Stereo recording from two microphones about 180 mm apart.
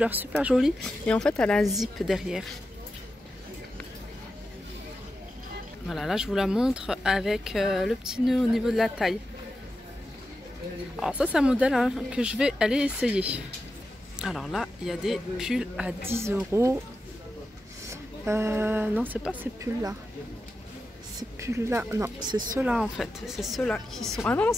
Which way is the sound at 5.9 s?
Centre (ahead or behind).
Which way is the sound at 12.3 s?
5° right (ahead or behind).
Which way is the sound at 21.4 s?
15° right (ahead or behind).